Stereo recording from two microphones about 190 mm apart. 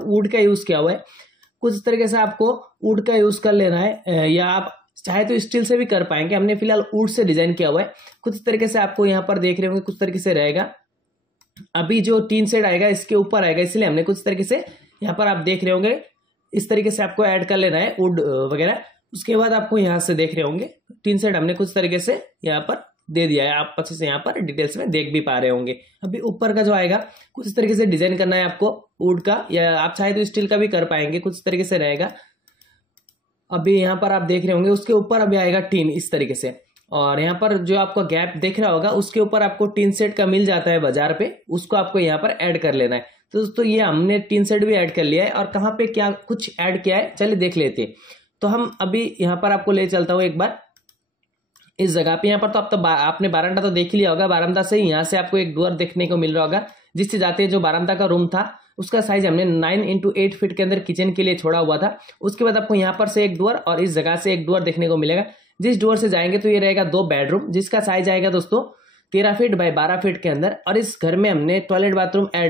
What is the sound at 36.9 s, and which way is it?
Speech, 25° right (ahead or behind).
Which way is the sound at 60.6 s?
20° right (ahead or behind).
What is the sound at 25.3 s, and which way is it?
Speech, 30° right (ahead or behind).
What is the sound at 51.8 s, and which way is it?
Speech, 25° right (ahead or behind).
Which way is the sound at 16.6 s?
25° right (ahead or behind).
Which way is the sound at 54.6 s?
25° right (ahead or behind).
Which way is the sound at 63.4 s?
20° right (ahead or behind).